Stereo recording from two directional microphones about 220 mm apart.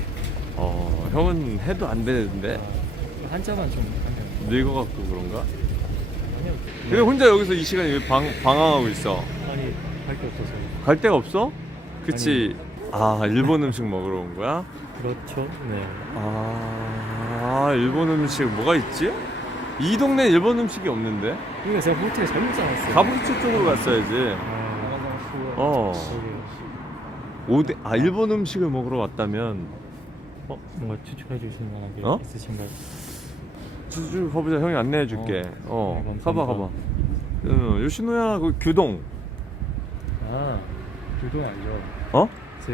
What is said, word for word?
어, 형은 해도 안 되는데. 아, 한자만 좀 안 돼. 늙어갖고 그런가? 아니요. 근데 혼자 여기서 이 시간에 왜 방, 방황하고 있어? 아니, 갈 데 없어서. 갈 데가 없어? 그치. 아니. 아, 일본 음식 먹으러 온 거야? 그렇죠. 네. 아, 일본 음식 뭐가 있지? 이 동네 일본 음식이 없는데? 그러니까 제가 호텔에 잘못 잡았어요. 가부키초 쪽으로 갔어야지. 아, 어. 오대, 아, 일본 음식을 먹으러 왔다면 어? 뭔가 추천해 주실 만한 게 어? 있으신가요? 쭉 가보자. 형이 안내해 줄게. 어, 어. 네, 가봐 가봐. 응, 요시노야 그 규동. 아, 규동 알죠? 어?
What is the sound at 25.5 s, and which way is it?
Speech, 10° right (ahead or behind).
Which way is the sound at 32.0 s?
20° right (ahead or behind).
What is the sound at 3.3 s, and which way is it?
Speech, 45° right (ahead or behind).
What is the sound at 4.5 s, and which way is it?
Speech, 5° right (ahead or behind).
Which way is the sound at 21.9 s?
45° right (ahead or behind).